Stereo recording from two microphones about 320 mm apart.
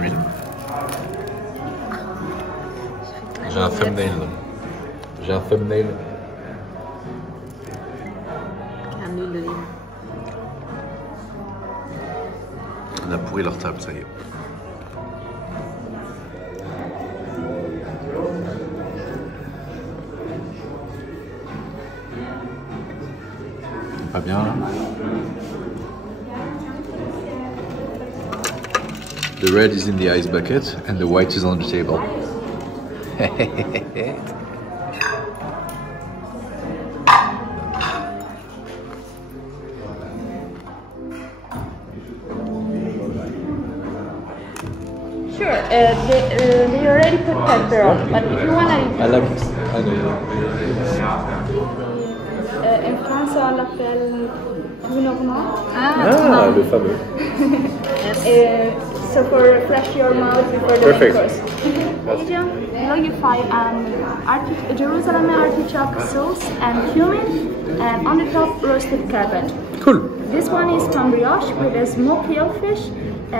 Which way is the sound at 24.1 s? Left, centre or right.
Centre.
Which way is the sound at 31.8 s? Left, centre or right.
Centre.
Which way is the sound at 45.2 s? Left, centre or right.
Centre.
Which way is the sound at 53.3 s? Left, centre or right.
Centre.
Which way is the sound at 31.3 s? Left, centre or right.
Centre.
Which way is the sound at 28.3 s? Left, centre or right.
Centre.